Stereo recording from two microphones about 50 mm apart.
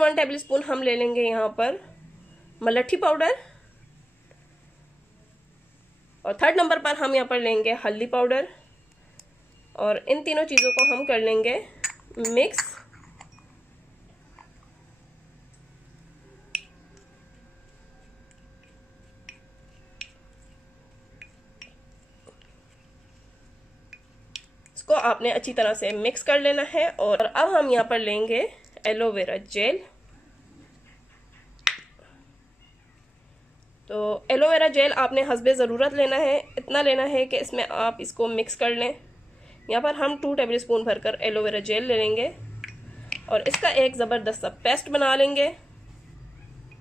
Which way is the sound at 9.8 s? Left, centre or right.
Centre.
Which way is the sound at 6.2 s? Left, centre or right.
Left.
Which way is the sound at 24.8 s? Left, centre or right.
Left.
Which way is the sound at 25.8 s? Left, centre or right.
Centre.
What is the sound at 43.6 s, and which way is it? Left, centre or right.
A woman's voice, centre.